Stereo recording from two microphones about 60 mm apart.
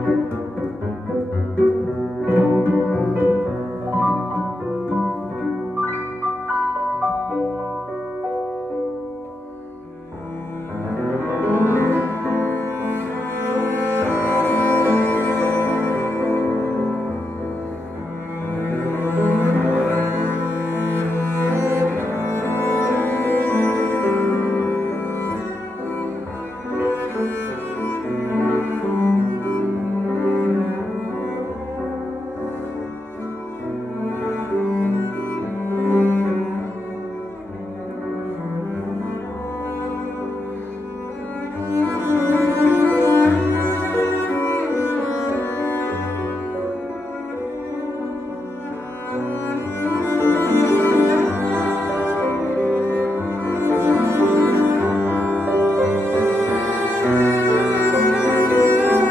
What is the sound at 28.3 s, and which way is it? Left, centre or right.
Cello, left.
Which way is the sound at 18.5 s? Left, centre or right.
Left.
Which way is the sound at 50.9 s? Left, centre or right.
Right.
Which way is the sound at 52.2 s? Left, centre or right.
Left.